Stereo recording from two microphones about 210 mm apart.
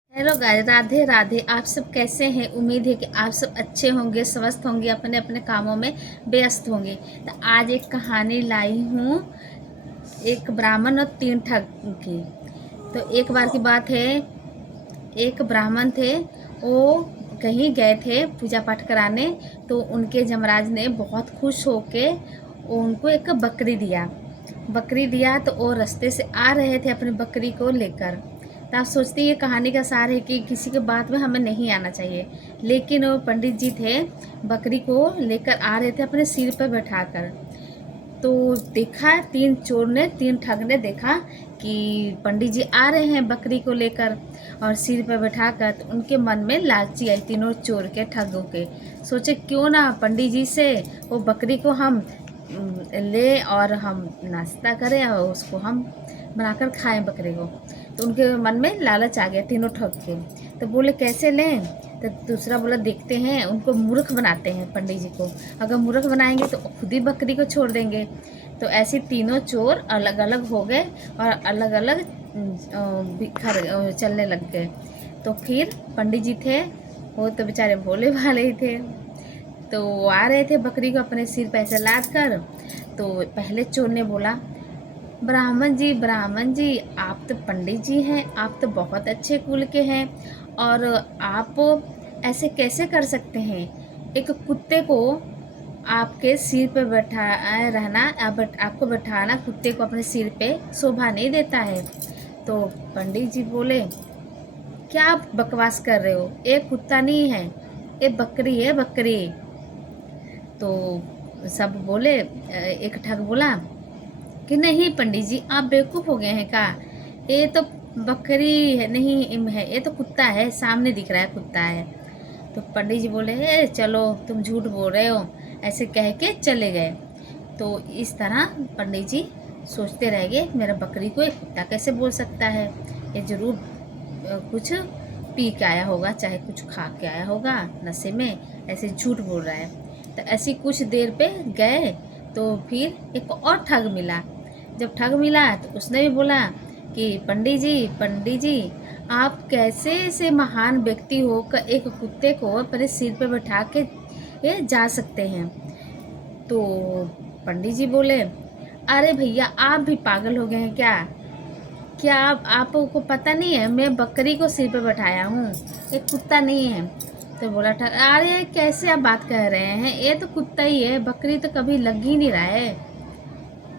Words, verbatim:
Hello guys, Radhe Radhe. आप सब कैसे हैं? उम्मीद है कि आप सब अच्छे होंगे, स्वस्थ होंगे, अपने अपने कामों में व्यस्त होंगे। तो आज एक कहानी लाई हूँ, एक ब्राह्मण और तीन ठग की। तो एक बार की बात है, एक ब्राह्मण थे, वो कहीं गए थे पूजा पाठ कराने। तो उनके जमराज ने बहुत खुश होके उनको एक बकरी दिया बकरी दिया तो वो रास्ते से आ रहे थे अपनी बकरी को लेकर। तो आप सोचते ये कहानी का सार है कि किसी के बात में हमें नहीं आना चाहिए, लेकिन वो पंडित जी थे, बकरी को लेकर आ रहे थे अपने सिर पर बैठाकर। तो देखा तीन चोर ने तीन ठग ने देखा कि पंडित जी आ रहे हैं बकरी को लेकर और सिर पर बैठाकर। तो उनके मन में लालची आई, तीनों चोर के ठगों के। सोचे क्यों ना पंडित जी से वो बकरी को हम ले और हम नाश्ता करें और उसको हम बनाकर खाएं बकरी को। तो उनके मन में लालच आ गया तीनों ठग के। तो बोले कैसे लें? तो दूसरा बोला देखते हैं, उनको मूर्ख बनाते हैं पंडित जी को। अगर मूर्ख बनाएंगे तो खुद ही बकरी को छोड़ देंगे। तो ऐसे तीनों चोर अलग अलग हो गए और अलग अलग बिखर चलने लग गए। तो फिर पंडित जी थे, वो तो बेचारे भोले भाले ही थे, तो आ रहे थे बकरी को अपने सिर पे ऐसे लाद कर। तो पहले चोर ने बोला, ब्राह्मण जी ब्राह्मण जी आप तो पंडित जी हैं, आप तो बहुत अच्छे कुल के हैं, और आप ऐसे कैसे कर सकते हैं? एक कुत्ते को आपके सिर पे बैठा रहना, आपको बैठाना कुत्ते को अपने सिर पे शोभा नहीं देता है। तो पंडित जी बोले क्या आप बकवास कर रहे हो? एक कुत्ता नहीं है, एक बकरी है, बकरी। तो सब बोले, एक ठग बोला कि नहीं पंडित जी आप बेवकूफ़ हो गए हैं का? ये तो बकरी है नहीं है, ये तो कुत्ता है, सामने दिख रहा है कुत्ता है। तो पंडित जी बोले हे चलो तुम झूठ बोल रहे हो, ऐसे कह के चले गए। तो इस तरह पंडित जी सोचते रह गए, मेरा बकरी को एक कुत्ता कैसे बोल सकता है? ये ज़रूर कुछ पी के आया होगा, चाहे कुछ खा के आया होगा नशे में, ऐसे झूठ बोल रहा है। तो ऐसी कुछ देर पे गए तो फिर एक और ठग मिला। जब ठग मिला तो उसने भी बोला कि पंडित जी पंडित जी आप कैसे ऐसे महान व्यक्ति हो कर एक कुत्ते को अपने सिर पे बैठा के ये जा सकते हैं? तो पंडित जी बोले अरे भैया आप भी पागल हो गए हैं क्या? क्या आप आपको पता नहीं है मैं बकरी को सिर पे बैठाया हूँ, एक कुत्ता नहीं है। तो बोला ठग अरे कैसे आप बात कर रहे हैं, ये तो कुत्ता ही है, बकरी तो कभी लग ही नहीं रहा है।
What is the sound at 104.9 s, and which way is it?
A woman's voice, 75° left (ahead or behind).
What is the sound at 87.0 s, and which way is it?
Music, 10° left (ahead or behind).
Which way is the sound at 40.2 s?
10° left (ahead or behind).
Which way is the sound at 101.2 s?
90° left.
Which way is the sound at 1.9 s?
90° left.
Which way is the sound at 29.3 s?
10° left (ahead or behind).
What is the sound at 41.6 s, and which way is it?
Mantra, 80° left.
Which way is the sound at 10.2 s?
10° left (ahead or behind).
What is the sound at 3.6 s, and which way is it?
A woman's voice, 10° left (ahead or behind).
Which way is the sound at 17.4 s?
10° left (ahead or behind).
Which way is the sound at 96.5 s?
10° left (ahead or behind).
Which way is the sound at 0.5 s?
10° left (ahead or behind).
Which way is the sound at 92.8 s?
10° left (ahead or behind).